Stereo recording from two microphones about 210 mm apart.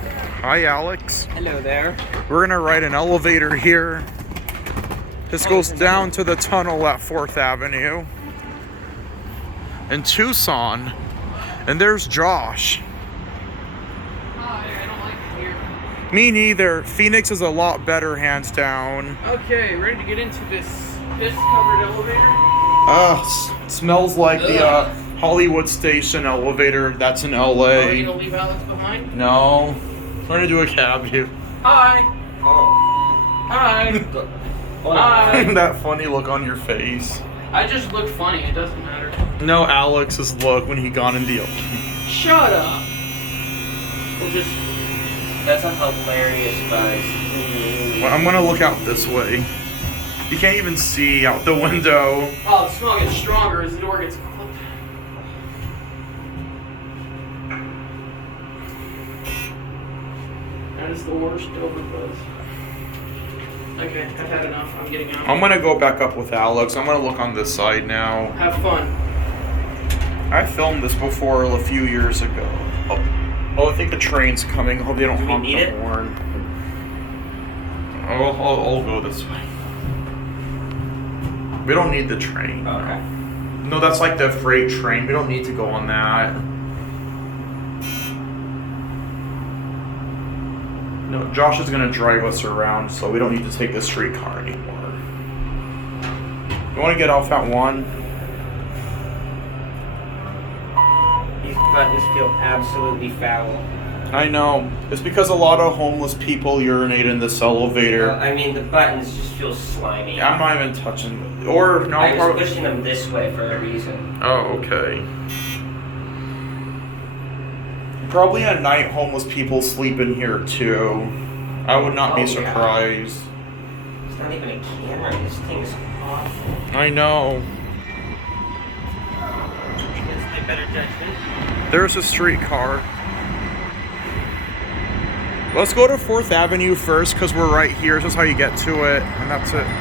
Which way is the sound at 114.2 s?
15° left (ahead or behind).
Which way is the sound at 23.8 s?
10° left (ahead or behind).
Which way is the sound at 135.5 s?
15° left (ahead or behind).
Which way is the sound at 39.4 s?
25° left (ahead or behind).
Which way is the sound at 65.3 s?
10° left (ahead or behind).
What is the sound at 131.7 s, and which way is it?
Speech, 10° left (ahead or behind).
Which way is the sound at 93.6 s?
10° left (ahead or behind).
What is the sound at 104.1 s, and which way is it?
Speech, 10° left (ahead or behind).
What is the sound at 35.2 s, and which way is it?
Speech, 10° left (ahead or behind).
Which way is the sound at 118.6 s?
15° left (ahead or behind).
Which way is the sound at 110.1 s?
10° left (ahead or behind).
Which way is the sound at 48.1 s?
10° left (ahead or behind).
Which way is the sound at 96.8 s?
5° left (ahead or behind).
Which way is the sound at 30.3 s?
30° left (ahead or behind).